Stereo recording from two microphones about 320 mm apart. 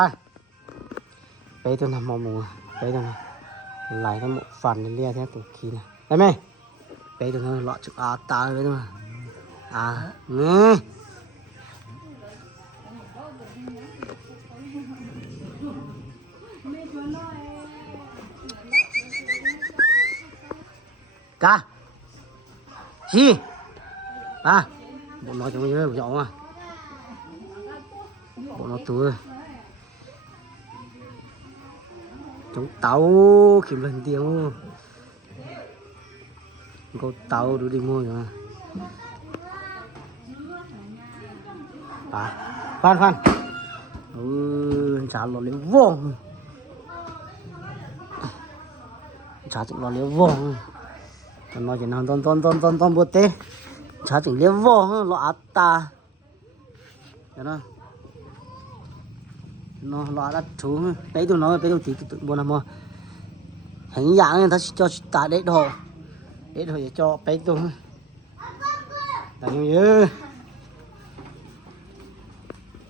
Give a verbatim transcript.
à, bây tôi nằm mò mù bây giờ này lại cái một phần lên lia thế tụi kia này đây mày bây giờ nó lọ chụp à ta đấy mà à nghe ca gì à bộ nó trong dưới giọng à bộ nó túi trong tàu kiếm lần tiếng có tàu đủ đi mua rồi à khoan khoan ừ chả lò liếu vòng chả chịu lò liếu vòng nói chuyện hàng ton ton ton ton ton bột tê chả chịu liếu vòng lọ át ta thế nó nó lọ đã trúng đấy tụi nó bây giờ tí tụi buồn làm hình dạng người ta cho ta đấy đồ đấy đồ để cho bé tụi là như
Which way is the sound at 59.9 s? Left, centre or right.
Right.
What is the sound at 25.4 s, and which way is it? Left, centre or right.
Speech, right.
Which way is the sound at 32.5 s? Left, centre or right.
Centre.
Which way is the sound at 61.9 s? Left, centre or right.
Centre.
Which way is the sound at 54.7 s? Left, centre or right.
Centre.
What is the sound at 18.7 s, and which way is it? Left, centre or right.
Whistling, centre.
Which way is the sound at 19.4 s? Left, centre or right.
Centre.